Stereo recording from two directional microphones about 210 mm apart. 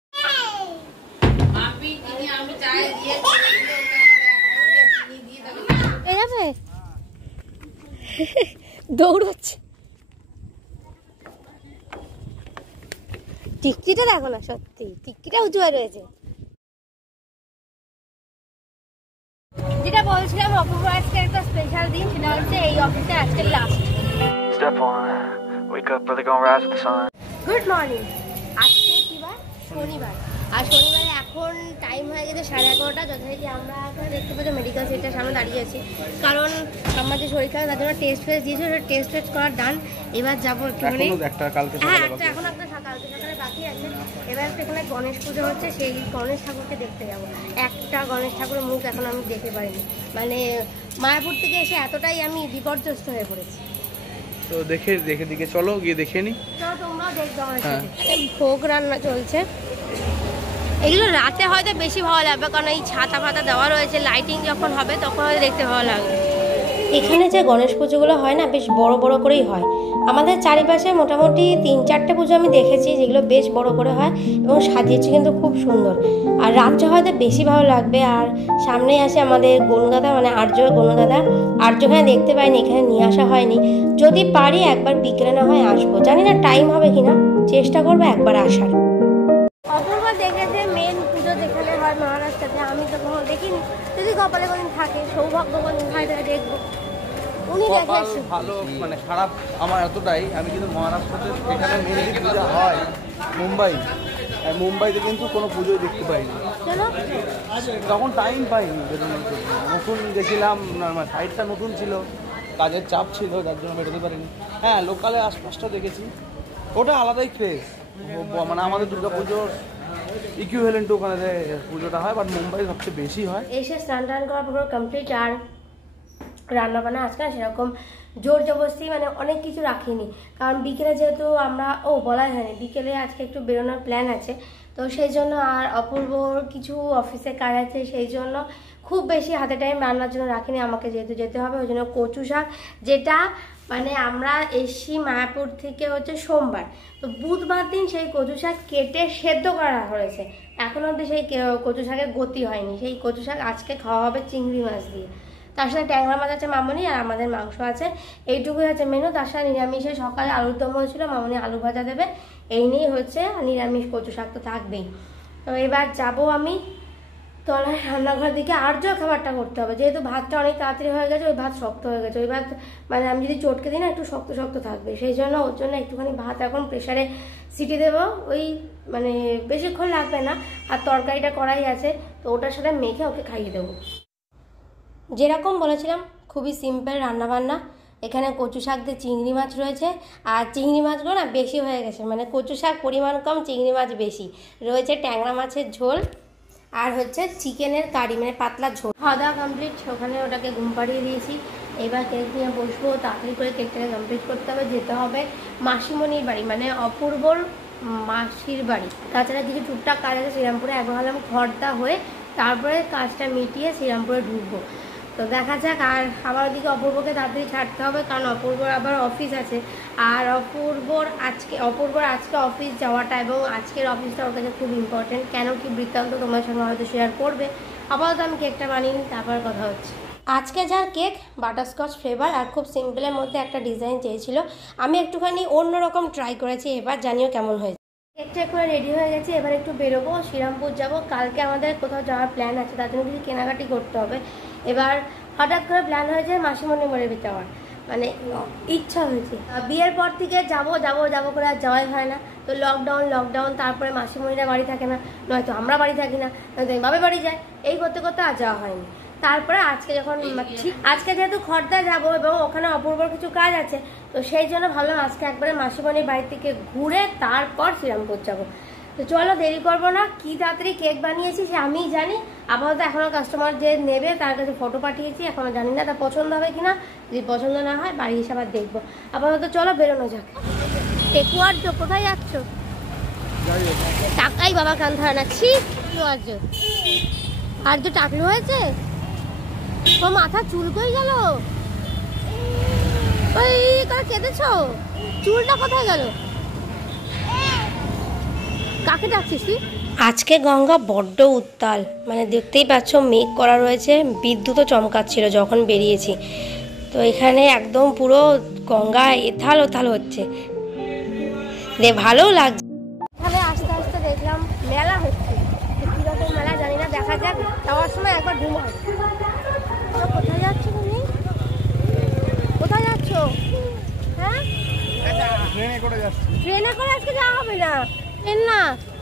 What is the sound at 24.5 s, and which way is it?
Music, centre (ahead or behind).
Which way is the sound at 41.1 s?
Centre (ahead or behind).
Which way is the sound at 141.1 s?
5° left (ahead or behind).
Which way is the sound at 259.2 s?
10° left (ahead or behind).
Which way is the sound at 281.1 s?
10° right (ahead or behind).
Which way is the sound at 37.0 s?
15° left (ahead or behind).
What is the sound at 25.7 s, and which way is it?
Speech, centre (ahead or behind).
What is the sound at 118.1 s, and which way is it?
A woman's voice, 5° right (ahead or behind).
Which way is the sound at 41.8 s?
20° left (ahead or behind).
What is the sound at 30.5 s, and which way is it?
Speech, 20° left (ahead or behind).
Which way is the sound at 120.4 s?
10° right (ahead or behind).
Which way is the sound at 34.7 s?
15° left (ahead or behind).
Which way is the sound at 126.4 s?
10° left (ahead or behind).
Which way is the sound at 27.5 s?
10° left (ahead or behind).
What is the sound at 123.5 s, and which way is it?
A woman's voice, 10° left (ahead or behind).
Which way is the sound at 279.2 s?
5° left (ahead or behind).